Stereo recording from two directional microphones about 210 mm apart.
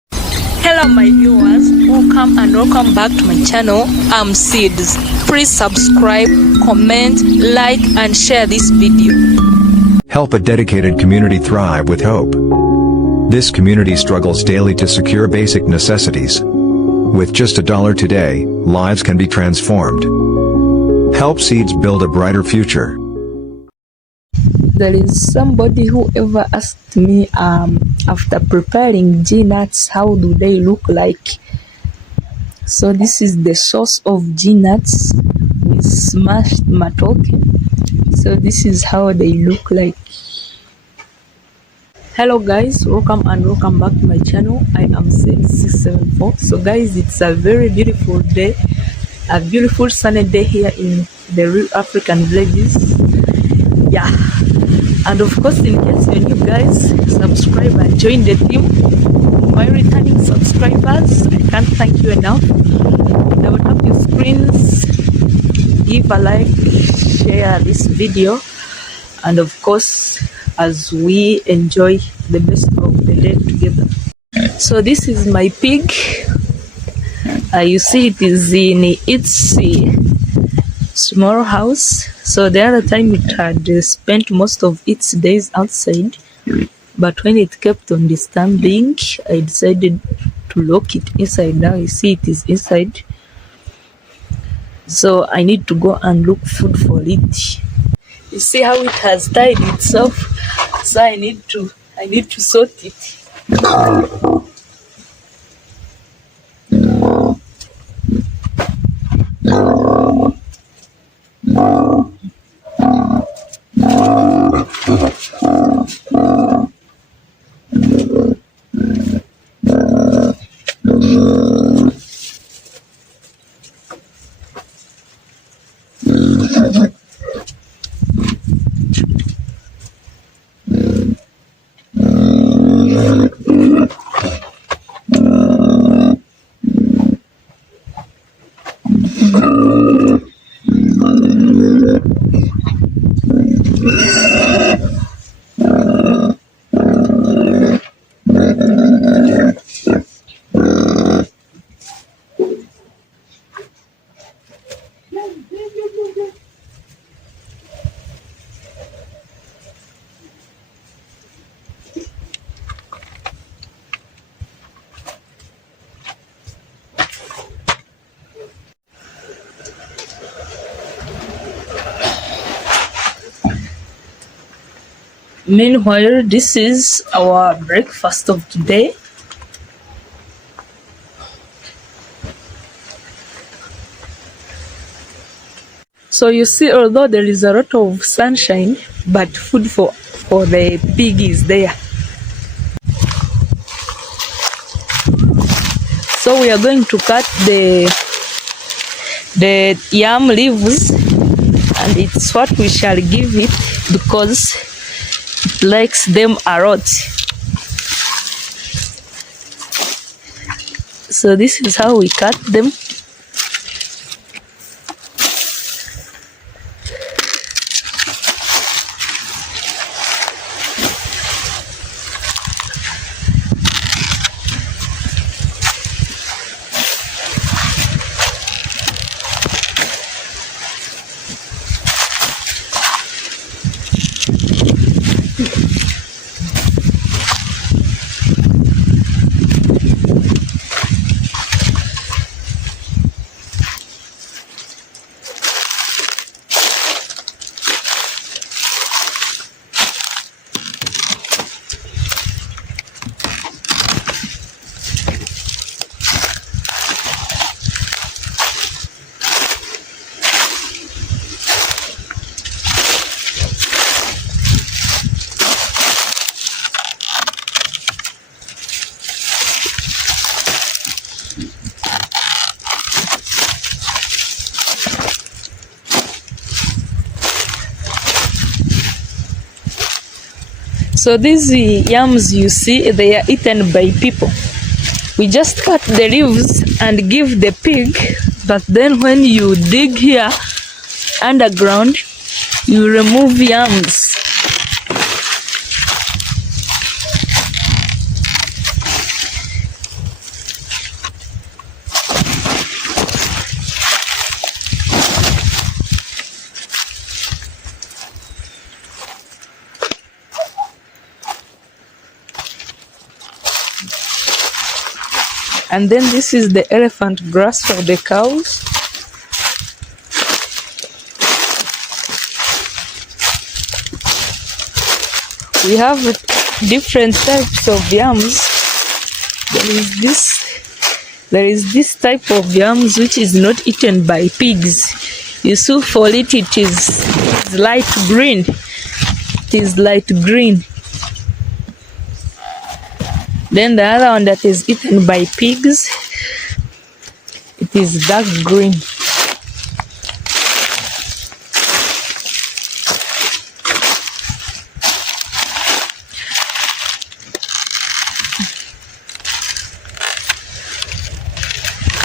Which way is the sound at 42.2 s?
Centre (ahead or behind).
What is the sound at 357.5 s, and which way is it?
Crushing, 15° right (ahead or behind).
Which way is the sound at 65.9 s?
10° right (ahead or behind).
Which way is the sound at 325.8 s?
5° left (ahead or behind).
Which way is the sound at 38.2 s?
15° right (ahead or behind).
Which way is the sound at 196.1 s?
5° left (ahead or behind).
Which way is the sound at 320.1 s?
5° left (ahead or behind).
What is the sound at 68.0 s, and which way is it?
Speech, 5° right (ahead or behind).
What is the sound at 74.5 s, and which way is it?
Speech, centre (ahead or behind).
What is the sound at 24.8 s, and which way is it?
Speech, 15° right (ahead or behind).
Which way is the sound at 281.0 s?
Centre (ahead or behind).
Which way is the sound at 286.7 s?
5° left (ahead or behind).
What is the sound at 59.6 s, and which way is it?
Speech, 10° right (ahead or behind).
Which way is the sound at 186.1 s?
5° right (ahead or behind).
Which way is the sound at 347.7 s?
5° right (ahead or behind).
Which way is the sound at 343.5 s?
Centre (ahead or behind).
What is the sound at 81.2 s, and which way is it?
Speech, 5° left (ahead or behind).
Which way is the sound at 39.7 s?
20° right (ahead or behind).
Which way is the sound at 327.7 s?
15° left (ahead or behind).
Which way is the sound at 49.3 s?
5° right (ahead or behind).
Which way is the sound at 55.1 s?
5° right (ahead or behind).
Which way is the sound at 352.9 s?
15° left (ahead or behind).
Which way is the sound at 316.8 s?
Centre (ahead or behind).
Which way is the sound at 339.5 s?
15° right (ahead or behind).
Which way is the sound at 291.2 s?
5° right (ahead or behind).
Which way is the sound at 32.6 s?
20° right (ahead or behind).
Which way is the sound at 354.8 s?
20° left (ahead or behind).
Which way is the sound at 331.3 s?
15° left (ahead or behind).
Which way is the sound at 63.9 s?
5° right (ahead or behind).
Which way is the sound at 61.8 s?
Centre (ahead or behind).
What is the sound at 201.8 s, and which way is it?
Speech, centre (ahead or behind).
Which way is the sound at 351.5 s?
10° right (ahead or behind).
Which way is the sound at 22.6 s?
Centre (ahead or behind).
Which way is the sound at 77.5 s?
5° right (ahead or behind).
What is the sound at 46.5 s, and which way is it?
Speech, 5° right (ahead or behind).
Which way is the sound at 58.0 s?
Centre (ahead or behind).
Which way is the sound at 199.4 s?
Centre (ahead or behind).